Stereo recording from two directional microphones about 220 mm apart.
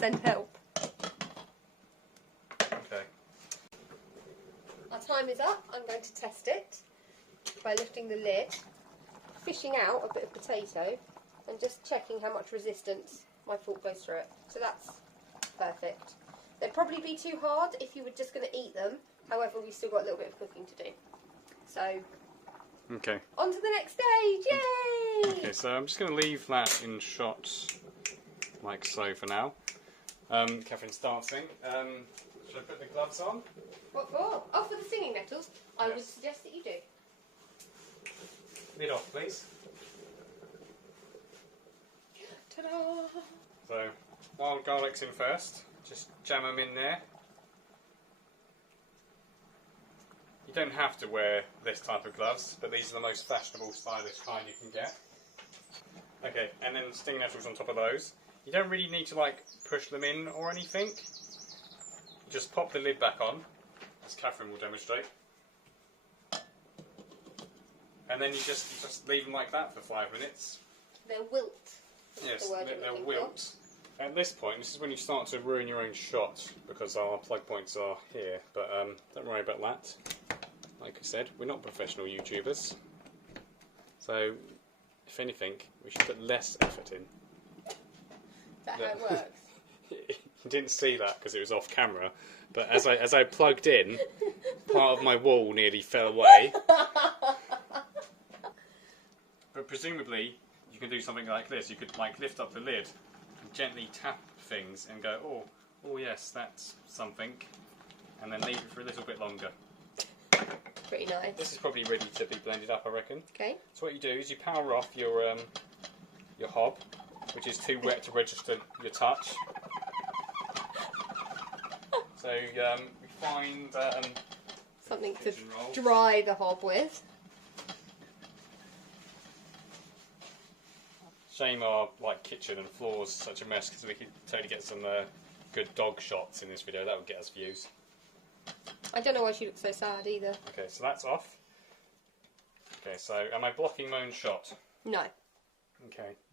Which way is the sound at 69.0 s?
15° right (ahead or behind).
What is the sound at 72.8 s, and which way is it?
Speech, 20° right (ahead or behind).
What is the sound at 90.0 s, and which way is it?
Speech, 20° right (ahead or behind).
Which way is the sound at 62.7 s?
10° right (ahead or behind).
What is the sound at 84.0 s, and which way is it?
Speech, 20° right (ahead or behind).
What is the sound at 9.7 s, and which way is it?
Speech, 25° right (ahead or behind).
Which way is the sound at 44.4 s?
15° right (ahead or behind).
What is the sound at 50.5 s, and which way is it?
Speech, 5° right (ahead or behind).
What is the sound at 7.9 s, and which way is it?
A woman's voice, 10° right (ahead or behind).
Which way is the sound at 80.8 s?
25° right (ahead or behind).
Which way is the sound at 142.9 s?
15° right (ahead or behind).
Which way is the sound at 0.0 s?
5° right (ahead or behind).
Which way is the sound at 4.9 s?
40° right (ahead or behind).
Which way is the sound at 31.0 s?
45° right (ahead or behind).